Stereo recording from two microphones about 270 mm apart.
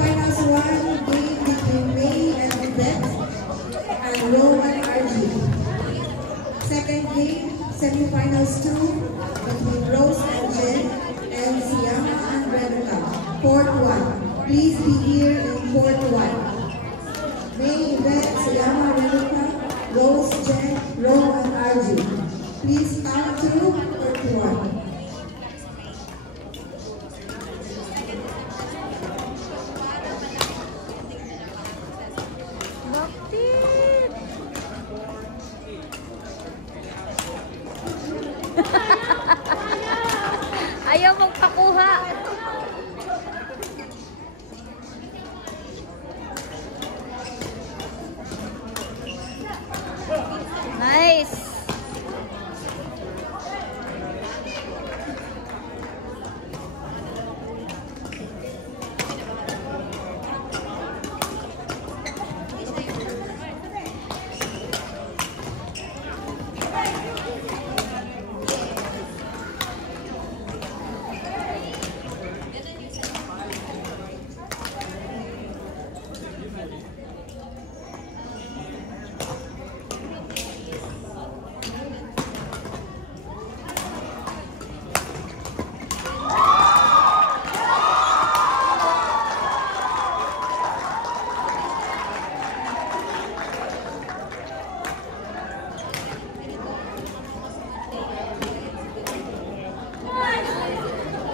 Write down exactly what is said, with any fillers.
Second game, semifinals two, between Rose and Jen, and Siyama and Rebeca. Court one. Please be here in court one. Main event, Siyama, Rebeca, Rose, Jen, Rome, and Arjun. Please count two, court one. Ayaw magpakuha. Nice.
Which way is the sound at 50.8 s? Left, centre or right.
Left.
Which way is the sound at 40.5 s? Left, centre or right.
Left.